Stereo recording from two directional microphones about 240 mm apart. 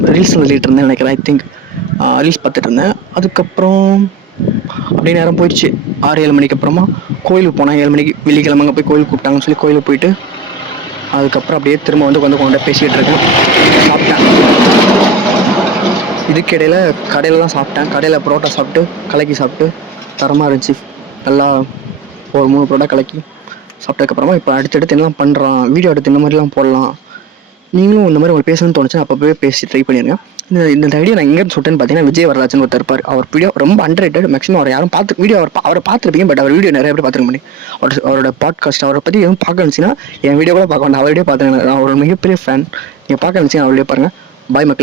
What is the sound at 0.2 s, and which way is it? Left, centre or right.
A man's voice, right.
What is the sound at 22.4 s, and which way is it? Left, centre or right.
Speech, right.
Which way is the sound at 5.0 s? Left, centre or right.
Right.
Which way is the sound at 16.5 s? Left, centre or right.
Right.